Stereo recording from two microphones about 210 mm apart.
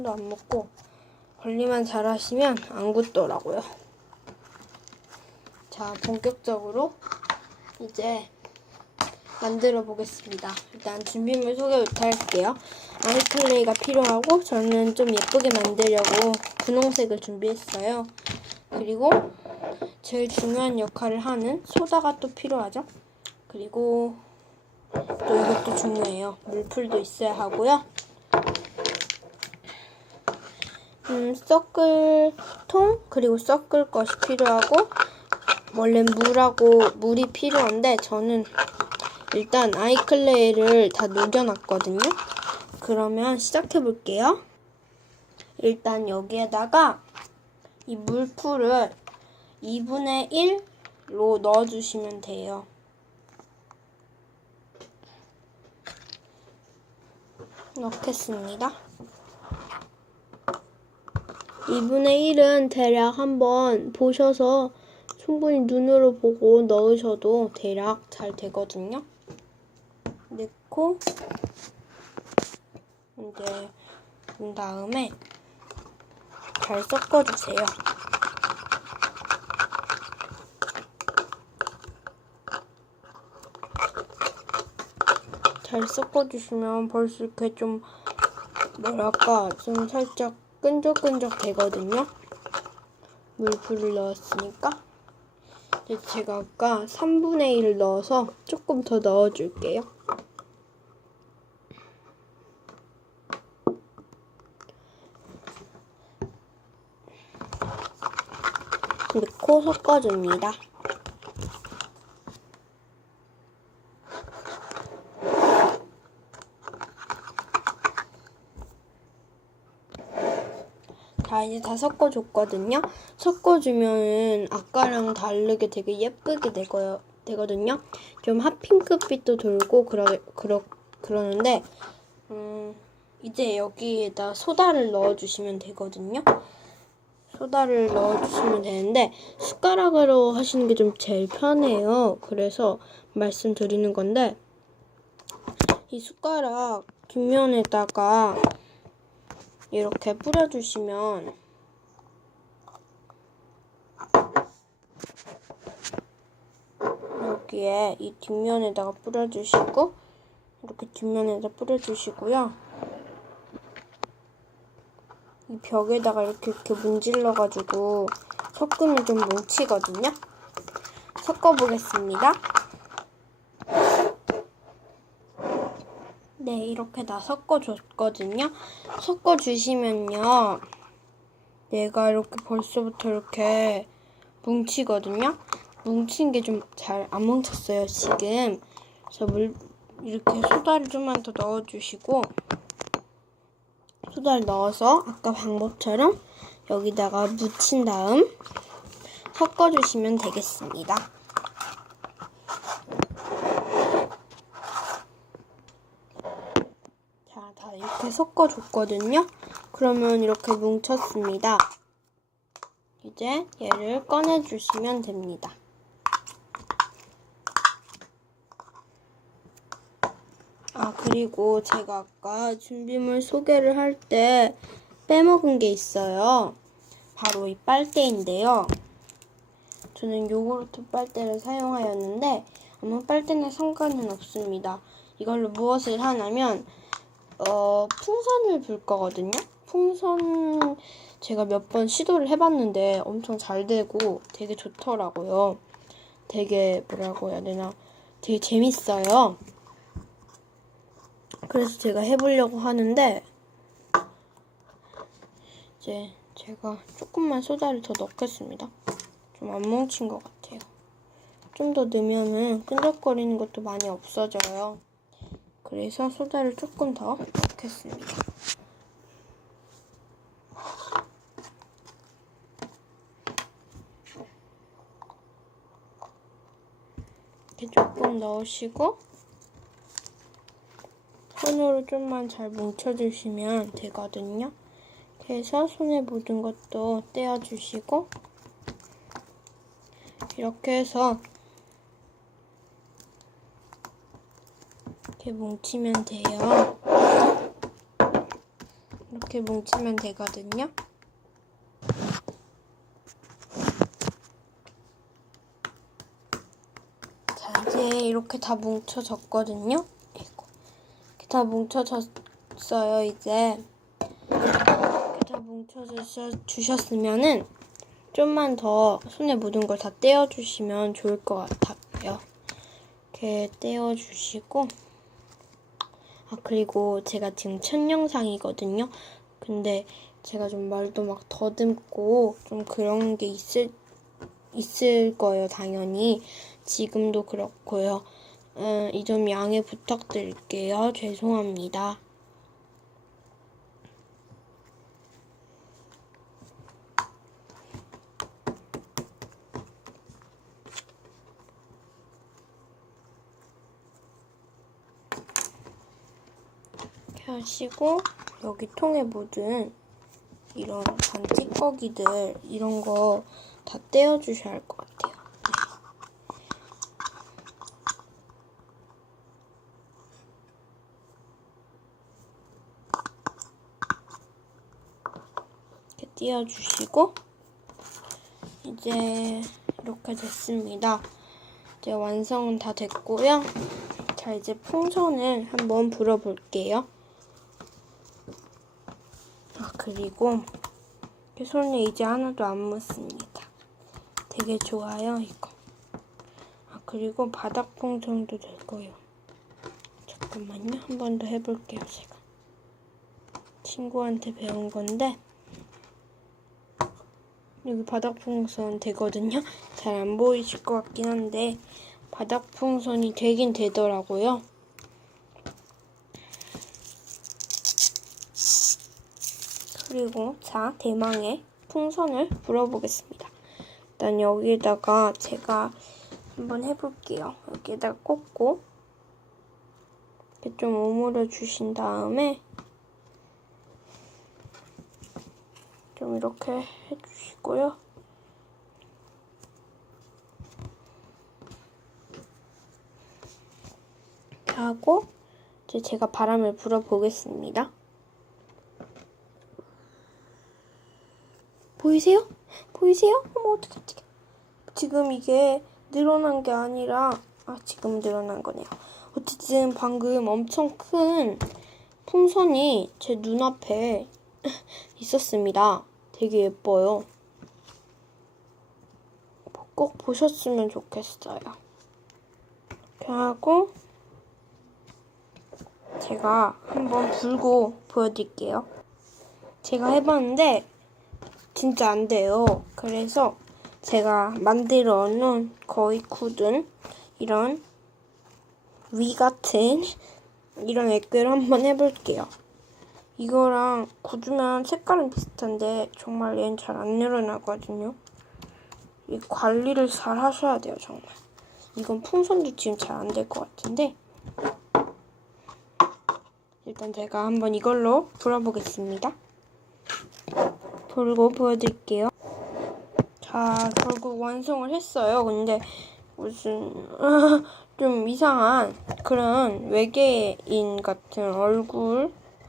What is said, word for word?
안 먹고 관리만 잘 하시면 안 굳더라고요. 자, 본격적으로 이제 만들어 보겠습니다. 일단 준비물 소개부터 할게요. 아미클레이가 필요하고, 저는 좀 예쁘게 만들려고 분홍색을 준비했어요. 그리고 제일 중요한 역할을 하는 소다가 또 필요하죠. 그리고 또 이것도 중요해요. 물풀도 있어야 하고요. 음, 섞을 통, 그리고 섞을 것이 필요하고, 원래 물하고 물이 필요한데 저는 일단 아이클레이를 다 녹여놨거든요. 그러면 시작해볼게요. 일단 여기에다가 이 물풀을 이분의 일로 넣어주시면 돼요. 넣겠습니다. 이분의 일은 대략 한번 보셔서 충분히 눈으로 보고 넣으셔도 대략 잘 되거든요. 넣고 이제 그 다음에 잘 섞어주세요. 잘 섞어주시면 벌써 이렇게 좀 뭐랄까 좀 살짝 끈적끈적 되거든요. 물풀을 넣었으니까. 제가 아까 삼분의 일을 넣어서 조금 더 넣어줄게요. 넣고 섞어줍니다. 자, 이제 다 섞어줬거든요. 섞어주면은 아까랑 다르게 되게 예쁘게 되고요, 되거든요. 좀 핫핑크빛도 돌고 그러, 그러, 그러는데 음, 이제 여기에다 소다를 넣어주시면 되거든요. 소다를 넣어주시면 되는데 숟가락으로 하시는 게 좀 제일 편해요. 그래서 말씀드리는 건데 이 숟가락 뒷면에다가 이렇게 뿌려주시면 여기에 이 뒷면에다가 뿌려주시고 이렇게 뒷면에다 뿌려주시고요. 이 벽에다가 이렇게 이렇게 문질러가지고 섞으면 좀 뭉치거든요. 섞어보겠습니다. 네, 이렇게 다 섞어줬거든요. 섞어주시면요. 얘가 이렇게 벌써부터 이렇게 뭉치거든요. 뭉친 게 좀 잘 안 뭉쳤어요, 지금. 그래서 물, 이렇게 소다를 좀만 더 넣어주시고, 소다를 넣어서 아까 방법처럼 여기다가 묻힌 다음 섞어주시면 되겠습니다. 자, 다 이렇게 섞어줬거든요. 그러면 이렇게 뭉쳤습니다. 이제 얘를 꺼내주시면 됩니다. 아, 그리고 제가 아까 준비물 소개를 할 때 빼먹은 게 있어요. 바로 이 빨대인데요. 저는 요구르트 빨대를 사용하였는데 아무 빨대나 상관은 없습니다. 이걸로 무엇을 하냐면 어, 풍선을 불 거거든요. 풍선 제가 몇 번 시도를 해봤는데 엄청 잘 되고 되게 좋더라고요. 되게 뭐라고 해야 되나 되게 재밌어요. 그래서 제가 해보려고 하는데 이제 제가 조금만 소다를 더 넣겠습니다. 좀 안 뭉친 것 같아요. 좀 더 넣으면은 끈적거리는 것도 많이 없어져요. 그래서 소다를 조금 더 넣겠습니다. 이렇게 조금 넣으시고 손으로 좀만 잘 뭉쳐주시면 되거든요. 그래서 손에 묻은 것도 떼어주시고 이렇게 해서 이렇게 뭉치면 돼요. 이렇게 뭉치면 되거든요. 자, 이제 이렇게 다 뭉쳐졌거든요. 이렇게 다 뭉쳐졌어요. 이제 이렇게 다 뭉쳐주셨으면은 좀만 더 손에 묻은 걸 다 떼어주시면 좋을 것 같아요. 이렇게 떼어주시고, 아 그리고 제가 지금 첫 영상이거든요. 근데 제가 좀 말도 막 더듬고 좀 그런 게 있을 있을 거예요. 당연히 지금도 그렇고요. 음, 이 점 양해 부탁드릴게요. 죄송합니다. 하시고 여기 통에 묻은 이런 반찌꺼기들 이런 거 다 떼어주셔야 할 것 같아요. 이렇게 떼어주시고 이제 이렇게 됐습니다. 이제 완성은 다 됐고요. 자, 이제 풍선을 한번 불어볼게요. 아, 그리고 손에 이제 하나도 안 묻습니다. 되게 좋아요, 이거. 아, 그리고 바닥 풍선도 되고요. 잠깐만요. 한 번 더 해볼게요, 제가. 친구한테 배운 건데 여기 바닥 풍선 되거든요. 잘 안 보이실 것 같긴 한데 바닥 풍선이 되긴 되더라고요. 그리고 자, 대망의 풍선을 불어보겠습니다. 일단 여기에다가 제가 한번 해볼게요. 여기에다가 꽂고 이렇게 좀 오므려 주신 다음에 좀 이렇게 해주시고요. 이렇게 하고 이제 제가 바람을 불어보겠습니다. 보이세요? 보이세요? 어머, 어떡해, 어떡해. 지금 이게 늘어난 게 아니라, 아, 지금 늘어난 거네요. 어쨌든 방금 엄청 큰 풍선이 제 눈앞에 있었습니다. 되게 예뻐요. 꼭 보셨으면 좋겠어요. 이렇게 하고, 제가 한번 불고 보여드릴게요. 제가 해봤는데, 진짜 안 돼요. 그래서 제가 만들어 놓은 거의 굳은 이런 위 같은 이런 액괴를 한번 해볼게요. 이거랑 굳으면 색깔은 비슷한데 정말 얘는 잘 안 늘어나거든요. 이 관리를 잘 하셔야 돼요, 정말. 이건 풍선도 지금 잘 안 될 것 같은데 일단 제가 한번 이걸로 불어보겠습니다. 불고 보여드릴게요. 자, 결국 완성을 했어요. 근데 무슨 좀 이상한 그런 외계인 같은 얼굴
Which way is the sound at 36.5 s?
15° right (ahead or behind).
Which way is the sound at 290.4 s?
5° right (ahead or behind).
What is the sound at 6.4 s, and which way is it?
Speech, 5° left (ahead or behind).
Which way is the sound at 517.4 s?
10° right (ahead or behind).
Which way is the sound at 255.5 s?
5° right (ahead or behind).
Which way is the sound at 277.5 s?
5° right (ahead or behind).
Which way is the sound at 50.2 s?
30° right (ahead or behind).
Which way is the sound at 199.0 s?
5° right (ahead or behind).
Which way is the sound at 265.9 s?
45° right (ahead or behind).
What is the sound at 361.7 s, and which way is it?
Speech, 40° right (ahead or behind).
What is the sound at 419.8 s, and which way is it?
Speech, 10° right (ahead or behind).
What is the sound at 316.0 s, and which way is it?
Speech, centre (ahead or behind).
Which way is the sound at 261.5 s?
20° right (ahead or behind).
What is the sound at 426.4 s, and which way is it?
Speech, 10° right (ahead or behind).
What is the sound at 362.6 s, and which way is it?
Speech, 30° right (ahead or behind).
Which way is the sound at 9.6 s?
15° left (ahead or behind).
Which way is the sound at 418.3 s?
30° right (ahead or behind).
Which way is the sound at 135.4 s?
Centre (ahead or behind).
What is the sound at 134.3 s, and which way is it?
Speech, 20° right (ahead or behind).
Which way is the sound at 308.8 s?
5° right (ahead or behind).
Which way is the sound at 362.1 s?
15° right (ahead or behind).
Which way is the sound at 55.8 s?
40° left (ahead or behind).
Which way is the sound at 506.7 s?
Centre (ahead or behind).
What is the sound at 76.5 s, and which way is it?
Speech, 10° right (ahead or behind).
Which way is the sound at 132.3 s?
Centre (ahead or behind).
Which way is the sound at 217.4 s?
Centre (ahead or behind).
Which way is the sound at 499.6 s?
5° right (ahead or behind).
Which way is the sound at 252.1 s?
35° right (ahead or behind).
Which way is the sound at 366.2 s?
10° left (ahead or behind).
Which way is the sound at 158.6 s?
5° right (ahead or behind).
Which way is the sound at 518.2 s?
10° right (ahead or behind).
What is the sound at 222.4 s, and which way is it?
Speech, 45° right (ahead or behind).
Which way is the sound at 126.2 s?
20° right (ahead or behind).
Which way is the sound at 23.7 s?
5° right (ahead or behind).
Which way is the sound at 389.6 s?
15° right (ahead or behind).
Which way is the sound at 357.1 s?
Centre (ahead or behind).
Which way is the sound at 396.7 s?
5° right (ahead or behind).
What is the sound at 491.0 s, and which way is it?
Speech, 15° right (ahead or behind).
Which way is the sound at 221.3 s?
10° right (ahead or behind).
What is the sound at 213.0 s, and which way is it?
Speech, centre (ahead or behind).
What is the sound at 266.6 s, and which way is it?
Speech, 20° right (ahead or behind).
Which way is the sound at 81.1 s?
15° right (ahead or behind).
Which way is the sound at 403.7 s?
5° right (ahead or behind).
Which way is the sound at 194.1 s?
5° right (ahead or behind).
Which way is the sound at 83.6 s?
15° right (ahead or behind).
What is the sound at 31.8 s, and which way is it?
Speech, 30° right (ahead or behind).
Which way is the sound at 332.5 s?
15° right (ahead or behind).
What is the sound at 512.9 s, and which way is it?
Speech, 5° right (ahead or behind).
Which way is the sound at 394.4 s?
10° right (ahead or behind).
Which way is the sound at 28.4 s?
40° left (ahead or behind).